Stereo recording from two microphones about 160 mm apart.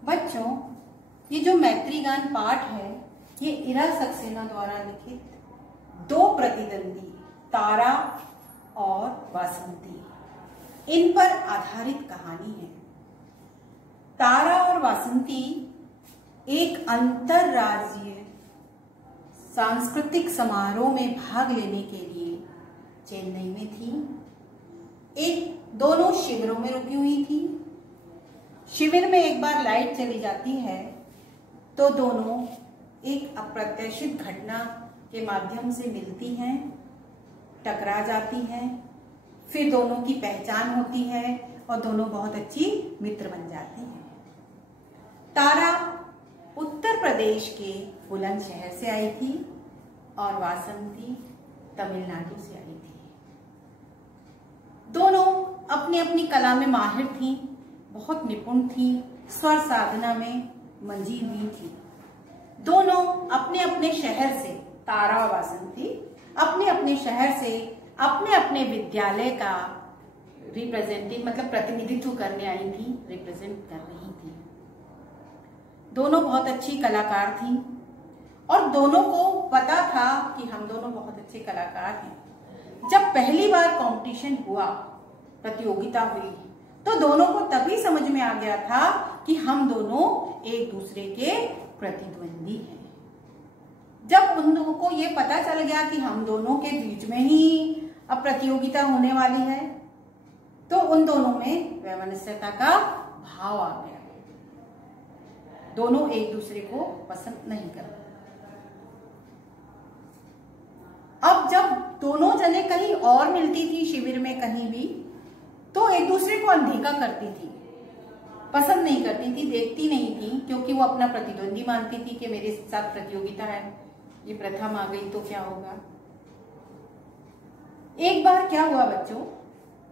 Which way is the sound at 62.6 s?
10° right (ahead or behind).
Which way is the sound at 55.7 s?
10° right (ahead or behind).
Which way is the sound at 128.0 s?
10° right (ahead or behind).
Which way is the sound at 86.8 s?
15° right (ahead or behind).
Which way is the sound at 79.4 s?
10° right (ahead or behind).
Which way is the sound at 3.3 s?
15° right (ahead or behind).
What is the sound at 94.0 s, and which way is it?
A woman's voice, 15° right (ahead or behind).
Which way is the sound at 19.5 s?
15° left (ahead or behind).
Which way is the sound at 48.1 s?
15° right (ahead or behind).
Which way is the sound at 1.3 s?
5° left (ahead or behind).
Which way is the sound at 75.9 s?
5° right (ahead or behind).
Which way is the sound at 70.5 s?
10° right (ahead or behind).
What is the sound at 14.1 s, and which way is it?
A woman's voice, 15° right (ahead or behind).